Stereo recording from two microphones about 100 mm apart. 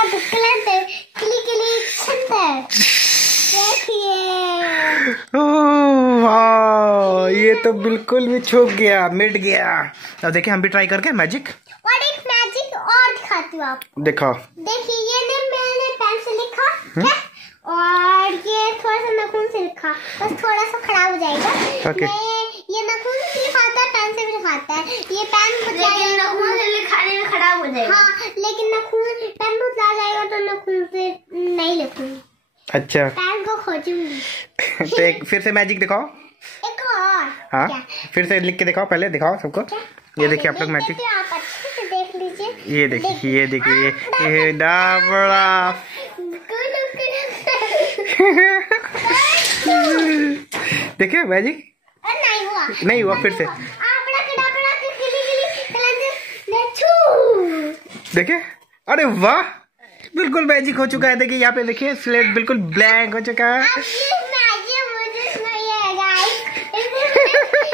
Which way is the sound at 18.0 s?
20° left (ahead or behind).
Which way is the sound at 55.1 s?
15° left (ahead or behind).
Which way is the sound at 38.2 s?
45° left (ahead or behind).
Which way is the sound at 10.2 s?
40° left (ahead or behind).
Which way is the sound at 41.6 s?
15° left (ahead or behind).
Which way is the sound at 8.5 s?
20° left (ahead or behind).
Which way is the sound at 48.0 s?
15° left (ahead or behind).